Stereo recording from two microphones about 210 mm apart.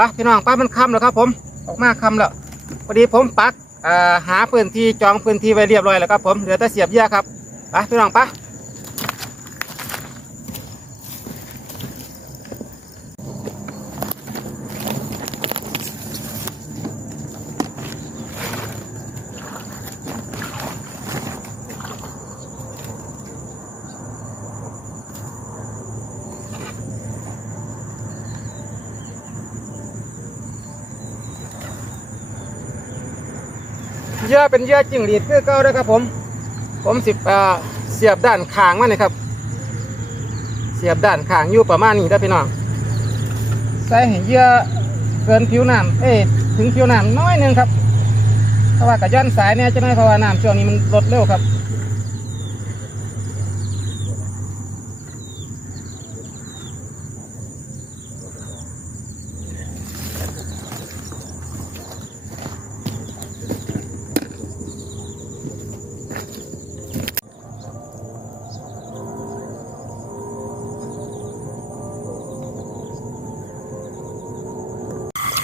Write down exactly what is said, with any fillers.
อ่ะพี่น้องป้ามันค่ำแล้วครับผมออกมาค่ำแล้วพอดีผมปักอ่าหาพื้นที่จองพื้นที่ไว้เรียบร้อยแล้วครับผมเหลือแต่เสียบเหยื่อครับอ่ะพี่น้องป้าเหยื่อเป็นเหยื่อจิ้งหรีดคือเก่าด้วยครับผมผมสิบเสียบด้านข้างมาเนี่ยครับเสียบด้านข้างอยู่ประมาณนี้ได้พี่น้องใส่เหยื่อเกินผิวน้ำเอ้ถึงผิวน้ำน้อยนึงครับเพราะว่ากับย้อนสายเนี่ยจะไม่เพราะว่าน้ำช่วงนี้มันลดเร็วครับ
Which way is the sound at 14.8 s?
25° right (ahead or behind).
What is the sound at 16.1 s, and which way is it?
Vehicle, 15° right (ahead or behind).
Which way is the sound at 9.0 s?
5° left (ahead or behind).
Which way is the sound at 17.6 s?
10° right (ahead or behind).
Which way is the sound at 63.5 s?
45° right (ahead or behind).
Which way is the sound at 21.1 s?
15° right (ahead or behind).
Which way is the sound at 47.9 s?
40° right (ahead or behind).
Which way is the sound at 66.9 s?
45° right (ahead or behind).